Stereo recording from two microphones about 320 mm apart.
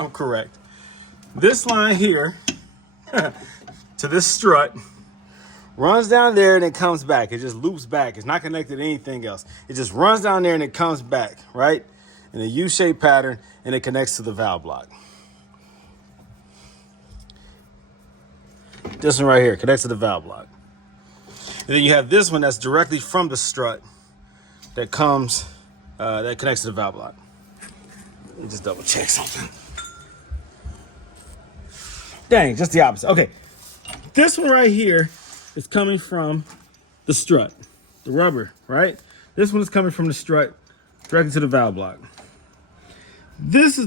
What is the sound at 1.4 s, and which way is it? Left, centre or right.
Speech, centre.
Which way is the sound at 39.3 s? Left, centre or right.
Left.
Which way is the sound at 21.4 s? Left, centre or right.
Centre.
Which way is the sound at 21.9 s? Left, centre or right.
Centre.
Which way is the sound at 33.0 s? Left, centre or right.
Centre.